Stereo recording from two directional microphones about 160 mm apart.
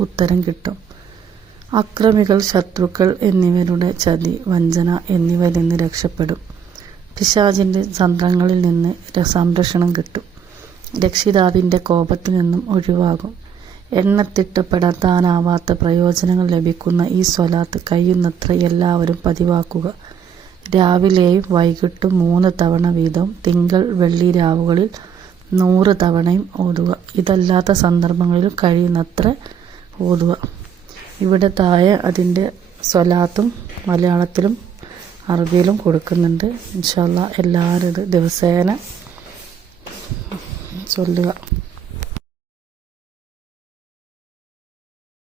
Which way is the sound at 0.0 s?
25° right (ahead or behind).